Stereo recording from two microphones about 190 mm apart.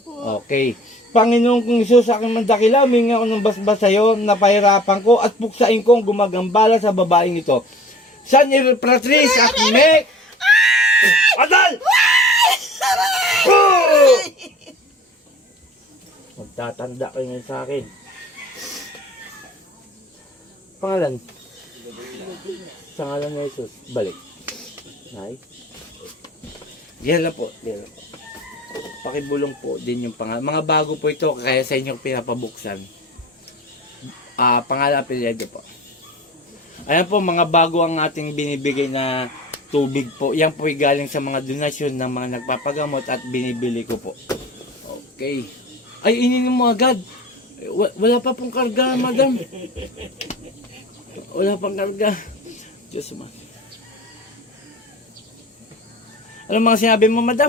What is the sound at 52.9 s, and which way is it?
Speech, 35° left (ahead or behind).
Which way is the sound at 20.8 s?
15° left (ahead or behind).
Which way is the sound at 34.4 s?
50° left (ahead or behind).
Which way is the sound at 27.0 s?
50° left (ahead or behind).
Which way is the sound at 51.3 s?
45° left (ahead or behind).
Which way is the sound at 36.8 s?
45° left (ahead or behind).